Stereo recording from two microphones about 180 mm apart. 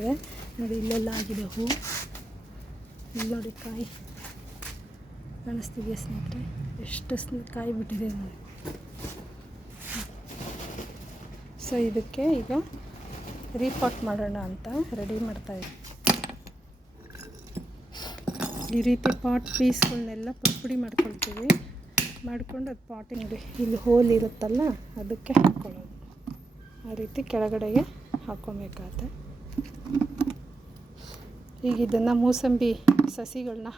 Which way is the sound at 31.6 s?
5° right (ahead or behind).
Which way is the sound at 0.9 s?
5° left (ahead or behind).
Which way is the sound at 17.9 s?
25° left (ahead or behind).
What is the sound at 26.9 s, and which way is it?
Speech, 5° right (ahead or behind).